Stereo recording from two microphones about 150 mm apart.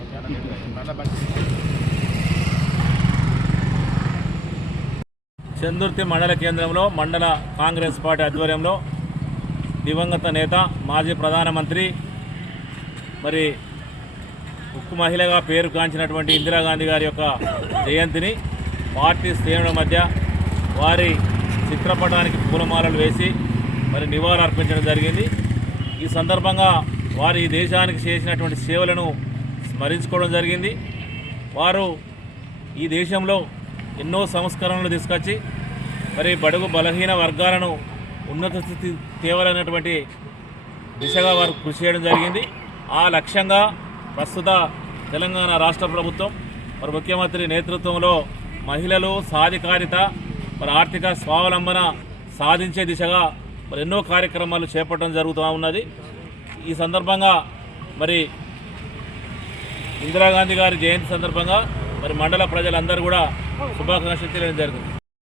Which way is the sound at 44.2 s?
45° left (ahead or behind).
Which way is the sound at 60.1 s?
45° left (ahead or behind).